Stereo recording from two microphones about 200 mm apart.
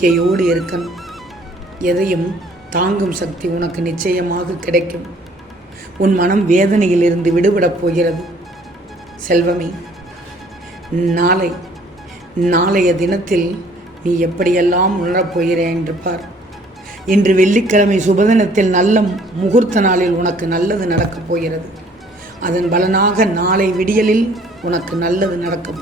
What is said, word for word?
நம்பிக்கையோடு இருக்கணும். எதையும் தாங்கும் சக்தி உனக்கு நிச்சயமாக கிடைக்கும். உன் மனம் வேதனையிலிருந்து விடுபடப் போகிறது. செல்வமே, நாளை நாளைய தினத்தில் நீ எப்படியெல்லாம் உணரப்போகிறேன் என்று பார். இன்று வெள்ளிக்கிழமை சுபதினத்தில் நல்ல முகூர்த்த நாளில் உனக்கு நல்லது நடக்கப் போகிறது. அதன் பலனாக நாளை விடியலில் உனக்கு நல்லது நடக்க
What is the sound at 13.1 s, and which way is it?
Speech, 45° right (ahead or behind).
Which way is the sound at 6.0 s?
40° right (ahead or behind).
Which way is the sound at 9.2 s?
45° right (ahead or behind).